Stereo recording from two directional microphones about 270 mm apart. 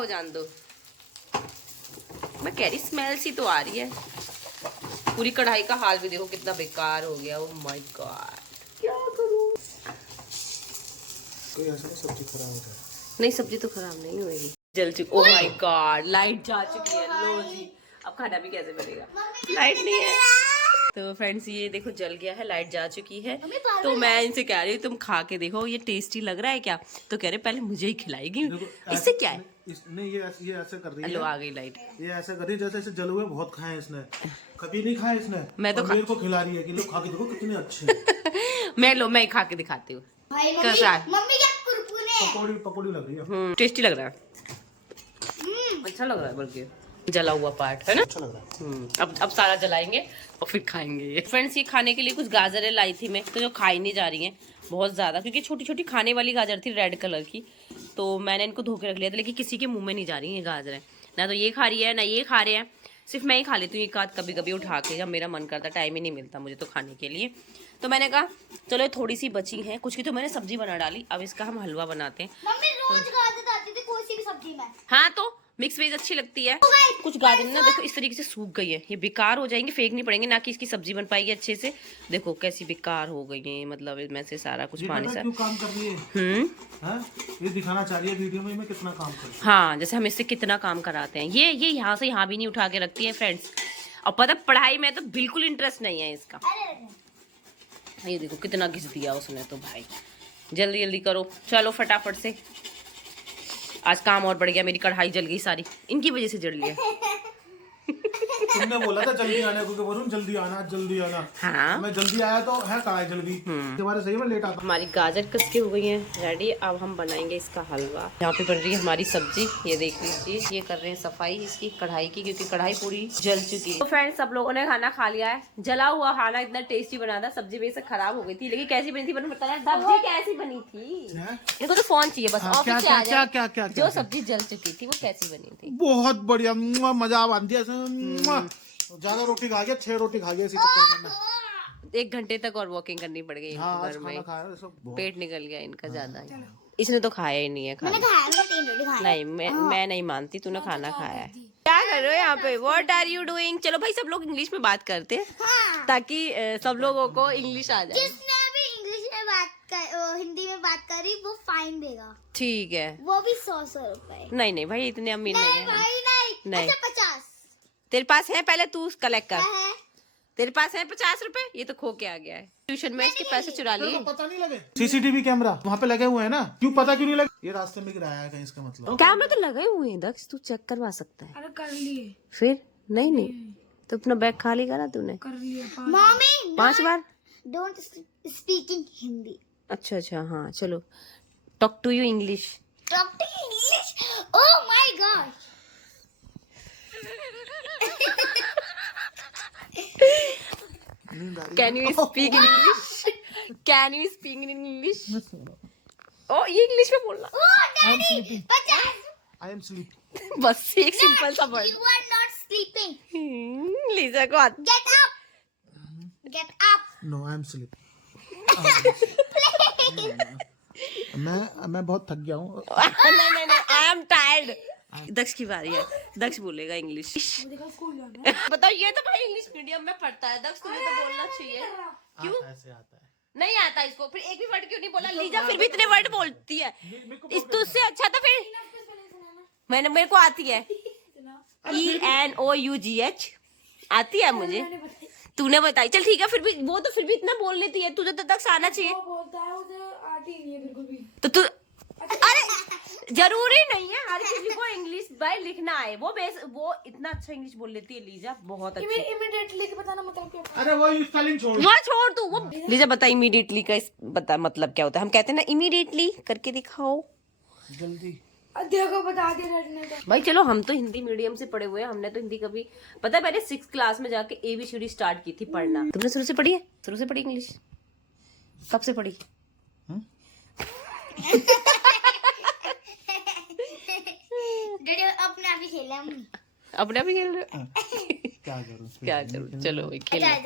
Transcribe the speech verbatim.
हो जान दो। मैं कह रही स्मेल सी तो आ रही है। पूरी कढ़ाई का हाल भी देखो कितना बेकार हो गया। ओह माय गॉड, क्या करूं? कोई ऐसा नहीं सब्जी खराब हो जाए। नहीं सब्जी तो खराब नहीं होगी। जल चुकी। ओह माय गॉड, लाइट जा चुकी है। लो जी, अब खाना भी कैसे बनेगा? लाइट नहीं है। तो फ्रेंड्स ये देखो जल गया है, लाइट जा चुकी है। तो मैं इनसे कह रही हूँ तुम खा के देखो ये टेस्टी लग रहा है क्या? तो कह रहे पहले मुझे ही खिलाएगी। इससे क्या है? इस, नहीं ये ये ऐसे कर रही है। लो आ गई लाइट। ये ऐसे कर रही है जैसे ऐसे जल हुए बहुत खाए इसने, कभी नहीं खाए इसने। मैं तो मेरे को खिला रही है कि लो खा के देखो कितने अच्छे। मैं लो मैं खा के दिखाती हूँ कैसा है। मम्मी क्या कुरकुरे पकौड़ी पकौड़ी लग रही है। टेस्टी लग रहा है, अच्छा लग रहा है बल्कि जला हुआ पार्ट है ना, अच्छा लग रहा है। अब अब सारा जलाएंगे और फिर खाएंगे। फ्रेंड्स ये खाने के लिए कुछ गाजरें लाई थी मैं, तो जो खाई नहीं जा रही हैं बहुत ज्यादा, क्योंकि छोटी छोटी खाने वाली गाजर थी रेड कलर की, तो मैंने इनको धो के रख लिया था। लेकिन किसी के मुंह में नहीं जा रही है गाजरें, ना तो ये खा रही है ना ये खा रहे हैं। सिर्फ मैं ही खा लेती हूँ एक आध कभी कभी उठा के, जब मेरा मन करता। टाइम ही नहीं मिलता मुझे तो खाने के लिए। तो मैंने कहा चलो थोड़ी सी बची है, कुछ की तो मैंने सब्जी बना डाली, अब इसका हम हलवा बनाते हैं। मम्मी रोज गाजर आती थी कोई सी भी सब्जी में। हाँ तो मिक्स वेज अच्छी लगती है। कुछ गाजर ना देखो इस तरीके से सूख गई है, ये बेकार हो जाएंगे, फेंकनी पड़ेंगे, ना कि इसकी सब्जी बन पाएगी अच्छे से। देखो कैसी बेकार हो गई है, मतलब इसमें से सारा कुछ पानी सा। क्यों काम कर रही है? हम्म ये दिखाना चाह रही है वीडियो में मैं कितना काम कर रही हूं। हाँ जैसे हम इससे कितना काम कराते हैं। ये ये यहाँ से यहाँ भी नहीं उठा के रखती है फ्रेंड्स। और पता पढ़ाई में तो बिल्कुल इंटरेस्ट नहीं है इसका। ये देखो कितना घिस दिया उसने तो। भाई जल्दी जल्दी करो, चलो फटाफट से। आज काम और बढ़ गया, मेरी कढ़ाई जल गई सारी, इनकी वजह से जल लिया। तुमने बोला था जल्दी आने को, वरुण जल्दी आना जल्दी आना। हाँ मैं जल्दी आया तो है कहाँ जल गई। तुम्हारे सही में लेट आता। हमारी गाजर कस के हो गई है रेडी, अब हम बनाएंगे इसका हलवा। यहाँ पे बन रही है हमारी सब्जी, ये देख लीजिए। ये कर रहे हैं सफाई इसकी कढ़ाई की, क्योंकि कढ़ाई पूरी जल चुकी है। तो फ्रेंड्स सब लोगों ने खाना खा लिया है। जला हुआ खाना इतना टेस्टी बना था, सब्जी वजह से खराब हो गई थी, लेकिन कैसी बनी थी बताना। सब्जी कैसी बनी थी? इनको तो फोन चाहिए बस। ऑफिस से आ जाए। क्या क्या जो सब्जी जल चुकी थी वो कैसी बनी थी? बहुत बढ़िया, मजा आ दिया। ज्यादा रोटी खा गया, छह रोटी खा गया इसी चक्कर में। एक घंटे तक और वॉकिंग करनी पड़ गई। हाँ, घर में पेट निकल गया इनका ज्यादा। इसने तो खाया ही नहीं है खाना। मैंने खाया, मैंने तीन रोटी खाया। नहीं मैं मैं नहीं मानती, तूने खाना खाया है। क्या कर रहे हो यहाँ पे? What are you doing? चलो भाई सब लोग इंग्लिश में बात करते हैं, हाँ। ताकि सब लोगों को इंग्लिश आ जाए। जिसने भी इंग्लिश में बात कर, हिंदी में बात करी वो फाइन देगा। ठीक है, वो भी सौ सौ रुपए। नहीं नहीं भाई इतने अमीर नहीं है। नहीं पचास तेरे पास है, पहले तू कलेक्ट कर। तेरे पास है पचास रुपए, ये तो खो के आ गया है। ट्यूशन में इसके पैसे चुरा लिए। पता नहीं लगे सीसीटीवी कैमरा वहाँ पे लगे हुए हैं ना, क्यों पता क्यों नहीं लगे? ये रास्ते में गिराया है कहीं, इसका मतलब कैमरा तो लगे हुए हैं। दक्ष तू चेक करवा सकता है। अरे कर लिए फिर? नहीं नहीं तो अपना बैग खाली करा तूने? कर लिया मम्मी पांच बार। Don't speak in Hindi. अच्छा अच्छा हाँ चलो, talk to you English. Talk to English. Oh my God. Can you speak in English? Can you speak in English? Oh, ये इंग्लिश में बोलना। Oh, Daddy, पचास। I am sleeping. बस एक सिंपल सा word. You are not sleeping. Lisa को आत। Get up. Get up. No, I am sleeping. मैं मैं बहुत थक गया हूँ। नहीं नहीं नहीं, I am tired. दक्ष की बारी है, दक्ष बोलेगा इंग्लिश। बताओ ये तो भाई इंग्लिश मीडियम में पढ़ता है दक्ष, तुम्हें तो बोलना चाहिए। क्यों ऐसे आता है? नहीं आता इसको, फिर एक भी वर्ड क्यों नहीं बोला? लीजा फिर भी इतने वर्ड बोलती है, इस तो उससे अच्छा था। फिर मैंने मेरे को आती है E N O you ji H आती है मुझे, तूने बताई। चल ठीक है, फिर भी वो तो फिर भी इतना बोल लेती है, तुझे तो दक्ष आना चाहिए। तो तू अरे जरूरी नहीं है हर किसी को इंग्लिश भाई लिखना है। वो बेस वो इतना अच्छा इंग्लिश बोल लेती है लीजा, बहुत अच्छा। इमीडिएटली के बताना मतलब क्या? अरे वो स्पेलिंग छोड़, वो छोड़ तू। वो लीजा बता इमीडिएटली का बता मतलब क्या होता है? हम कहते हैं ना इमीडिएटली करके दिखाओ जल्दी। देखो बता दे रटने का भाई। चलो हम तो हिंदी मीडियम से पढ़े हुए हैं, हमने तो हिंदी कभी पता है मैंने सिक्स क्लास में जाके एबीसीडी स्टार्ट की थी पढ़ना। तुमने शुरू से पढ़ी है? शुरू से पढ़ी इंग्लिश? कब से पढ़ी? अपने आप ही खेल रहे हैं। अपने आप ही खेल रहे हैं। क्या करूं क्या करूं? चलो खेल।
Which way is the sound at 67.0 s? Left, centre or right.
Centre.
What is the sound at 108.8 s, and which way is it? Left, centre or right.
A woman's voice, centre.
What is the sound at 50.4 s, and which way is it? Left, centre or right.
Speech, centre.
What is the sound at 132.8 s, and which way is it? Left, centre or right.
Speech, centre.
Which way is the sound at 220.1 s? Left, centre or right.
Centre.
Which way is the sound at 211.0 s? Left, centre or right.
Left.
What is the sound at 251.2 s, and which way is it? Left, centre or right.
A woman's voice, centre.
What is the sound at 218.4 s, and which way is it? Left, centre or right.
Laughter, left.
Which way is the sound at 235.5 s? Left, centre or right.
Centre.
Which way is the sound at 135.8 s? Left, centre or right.
Centre.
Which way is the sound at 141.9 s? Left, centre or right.
Centre.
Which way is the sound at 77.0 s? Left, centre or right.
Left.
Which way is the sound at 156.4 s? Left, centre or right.
Centre.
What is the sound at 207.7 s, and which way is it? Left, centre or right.
A child's voice, left.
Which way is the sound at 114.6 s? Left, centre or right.
Centre.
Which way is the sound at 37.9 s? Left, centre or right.
Centre.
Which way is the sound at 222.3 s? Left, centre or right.
Centre.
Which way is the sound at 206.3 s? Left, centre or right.
Centre.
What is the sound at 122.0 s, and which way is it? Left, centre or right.
Speech, centre.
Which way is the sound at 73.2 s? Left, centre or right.
Left.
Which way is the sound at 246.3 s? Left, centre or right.
Centre.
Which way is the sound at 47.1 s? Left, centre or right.
Centre.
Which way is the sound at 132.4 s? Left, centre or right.
Centre.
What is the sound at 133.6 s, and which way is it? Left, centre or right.
Speech, centre.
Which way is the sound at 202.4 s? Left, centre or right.
Left.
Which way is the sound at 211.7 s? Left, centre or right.
Left.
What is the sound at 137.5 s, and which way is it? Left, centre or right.
A child's voice, left.